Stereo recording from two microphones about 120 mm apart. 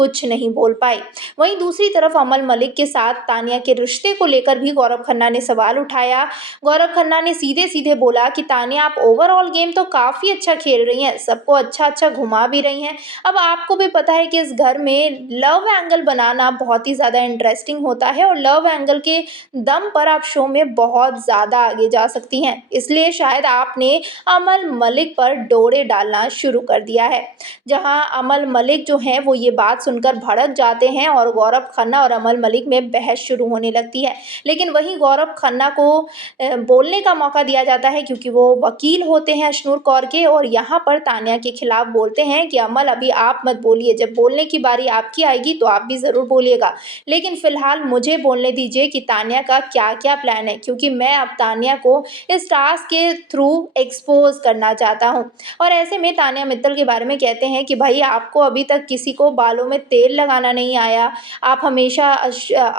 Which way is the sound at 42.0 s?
50° right (ahead or behind).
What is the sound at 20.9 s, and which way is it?
A woman's voice, 50° right (ahead or behind).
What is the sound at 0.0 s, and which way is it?
A woman's voice, 45° right (ahead or behind).